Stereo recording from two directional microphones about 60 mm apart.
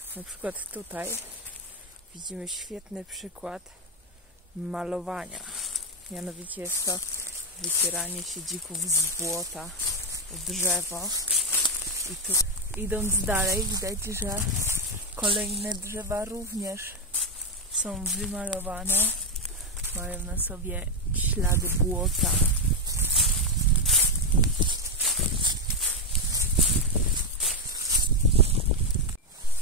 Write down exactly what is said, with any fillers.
Na przykład tutaj widzimy świetny przykład malowania. Mianowicie jest to wycieranie się dzików z błota u drzewo. I tu, idąc dalej, widać, że kolejne drzewa również są wymalowane. Mają na sobie ślady błota.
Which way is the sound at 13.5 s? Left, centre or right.
Right.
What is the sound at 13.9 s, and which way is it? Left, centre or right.
Speech, right.